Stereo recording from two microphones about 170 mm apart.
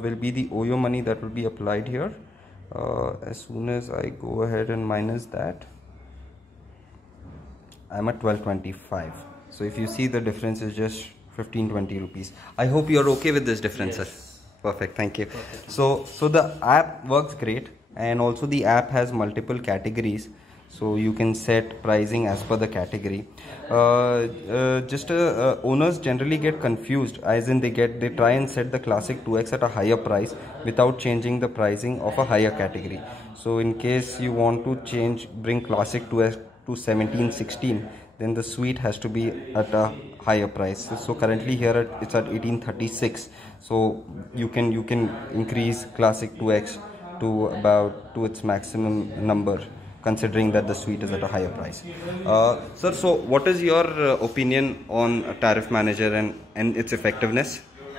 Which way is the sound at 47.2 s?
10° left (ahead or behind).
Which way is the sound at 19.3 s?
Centre (ahead or behind).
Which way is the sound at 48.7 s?
Centre (ahead or behind).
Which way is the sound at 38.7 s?
10° left (ahead or behind).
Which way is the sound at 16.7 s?
5° left (ahead or behind).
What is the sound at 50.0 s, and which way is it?
Speech, 10° left (ahead or behind).